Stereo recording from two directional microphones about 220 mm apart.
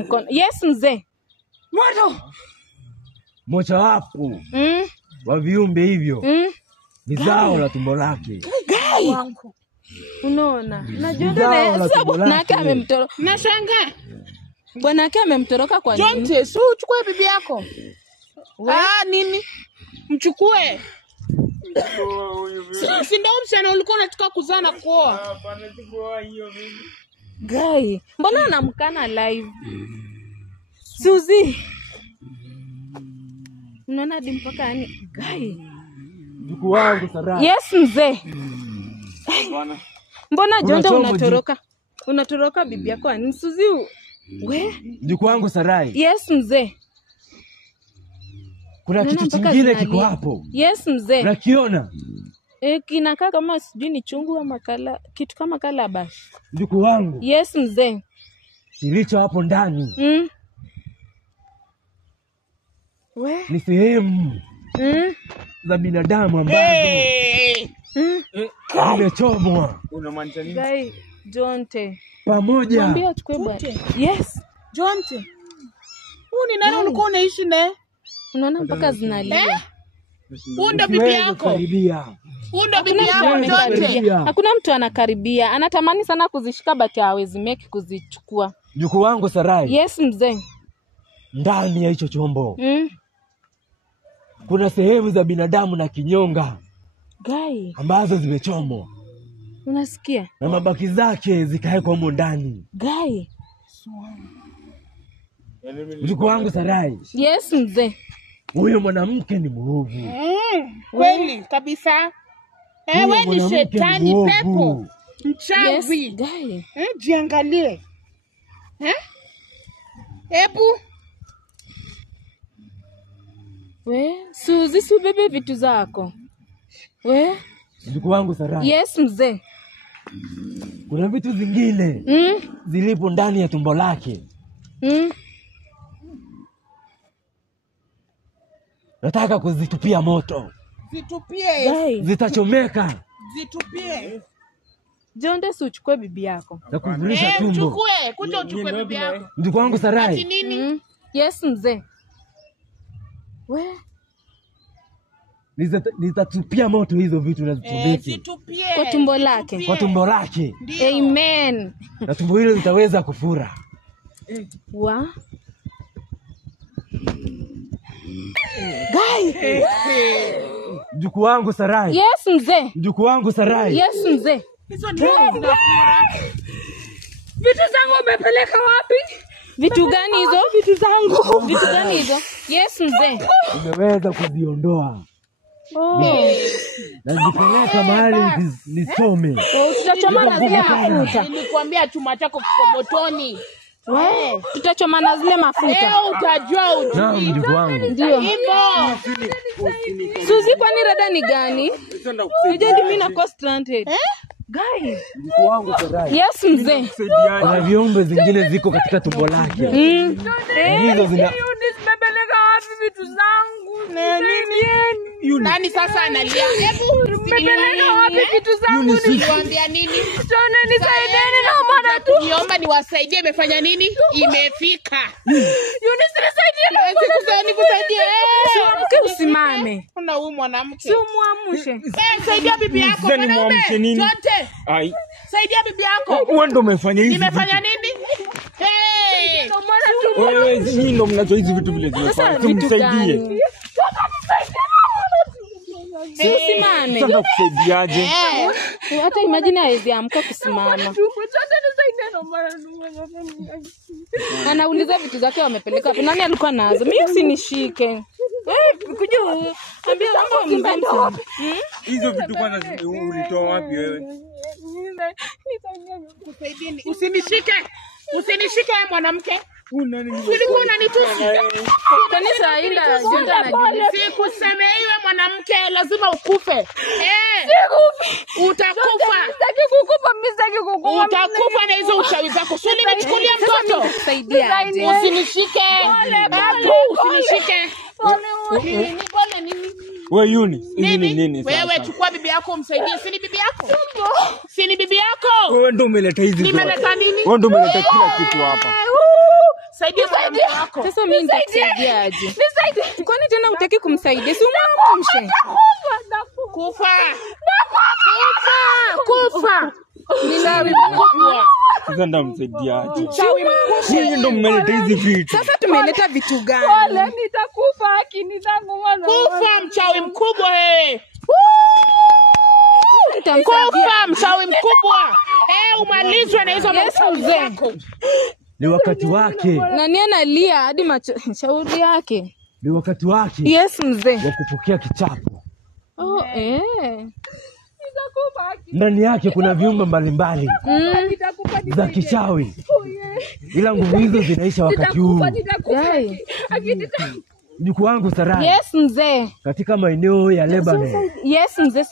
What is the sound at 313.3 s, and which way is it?
A child's voice, 40° left (ahead or behind).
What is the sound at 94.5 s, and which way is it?
A woman's voice, 30° right (ahead or behind).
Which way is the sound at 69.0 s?
45° right (ahead or behind).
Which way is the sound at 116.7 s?
35° right (ahead or behind).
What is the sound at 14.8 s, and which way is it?
Speech, 45° left (ahead or behind).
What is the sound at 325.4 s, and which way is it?
A woman's voice, 40° right (ahead or behind).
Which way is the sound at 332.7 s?
50° right (ahead or behind).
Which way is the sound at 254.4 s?
40° left (ahead or behind).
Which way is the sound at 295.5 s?
45° left (ahead or behind).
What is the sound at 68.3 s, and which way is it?
Speech, 10° right (ahead or behind).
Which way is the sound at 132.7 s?
35° right (ahead or behind).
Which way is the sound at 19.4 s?
40° left (ahead or behind).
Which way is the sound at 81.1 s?
30° right (ahead or behind).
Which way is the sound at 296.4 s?
10° right (ahead or behind).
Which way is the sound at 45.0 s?
40° right (ahead or behind).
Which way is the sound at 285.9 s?
35° left (ahead or behind).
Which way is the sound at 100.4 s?
35° right (ahead or behind).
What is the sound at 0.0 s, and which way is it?
Speech, 35° left (ahead or behind).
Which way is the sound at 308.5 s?
15° left (ahead or behind).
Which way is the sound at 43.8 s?
30° left (ahead or behind).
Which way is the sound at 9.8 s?
35° left (ahead or behind).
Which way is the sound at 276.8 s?
35° right (ahead or behind).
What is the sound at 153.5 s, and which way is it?
Speech, 45° left (ahead or behind).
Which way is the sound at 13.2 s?
40° right (ahead or behind).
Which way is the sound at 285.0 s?
25° right (ahead or behind).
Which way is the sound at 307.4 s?
10° right (ahead or behind).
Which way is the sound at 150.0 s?
35° right (ahead or behind).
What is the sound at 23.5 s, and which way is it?
A woman's voice, 55° left (ahead or behind).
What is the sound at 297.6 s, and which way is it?
Speech, 20° left (ahead or behind).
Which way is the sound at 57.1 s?
35° left (ahead or behind).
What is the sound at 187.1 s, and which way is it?
Speech, 30° left (ahead or behind).